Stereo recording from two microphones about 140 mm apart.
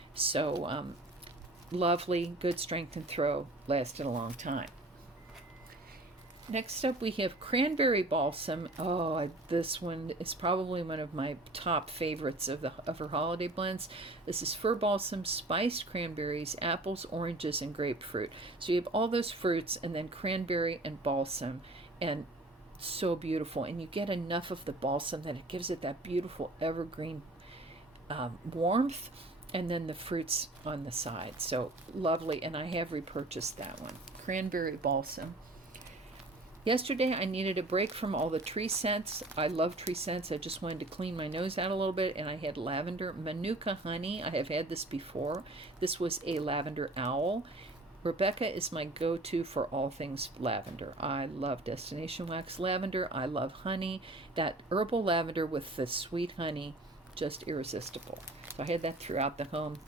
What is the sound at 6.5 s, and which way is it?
Speech, 50° right (ahead or behind).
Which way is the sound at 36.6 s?
40° right (ahead or behind).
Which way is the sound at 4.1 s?
65° right (ahead or behind).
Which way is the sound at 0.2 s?
40° right (ahead or behind).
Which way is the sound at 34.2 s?
65° right (ahead or behind).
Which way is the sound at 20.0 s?
45° right (ahead or behind).